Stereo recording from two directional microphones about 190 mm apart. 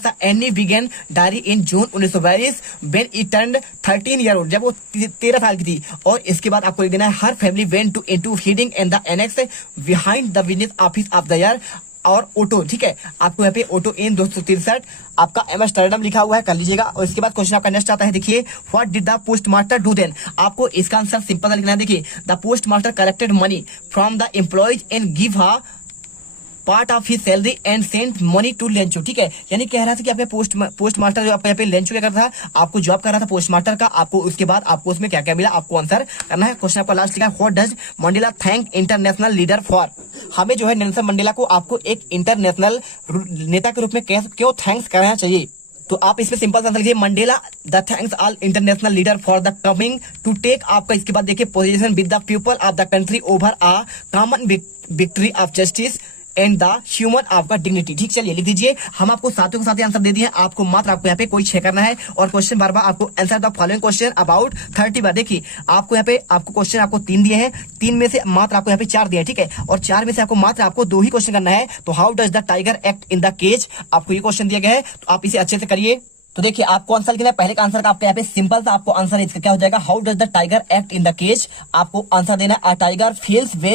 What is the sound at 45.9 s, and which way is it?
Speech, 35° left (ahead or behind).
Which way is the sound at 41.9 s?
30° left (ahead or behind).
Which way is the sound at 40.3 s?
30° left (ahead or behind).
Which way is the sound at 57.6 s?
25° left (ahead or behind).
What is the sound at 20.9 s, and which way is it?
Speech, 50° left (ahead or behind).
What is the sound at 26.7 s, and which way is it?
Speech, 45° left (ahead or behind).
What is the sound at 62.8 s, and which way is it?
Speech, 55° left (ahead or behind).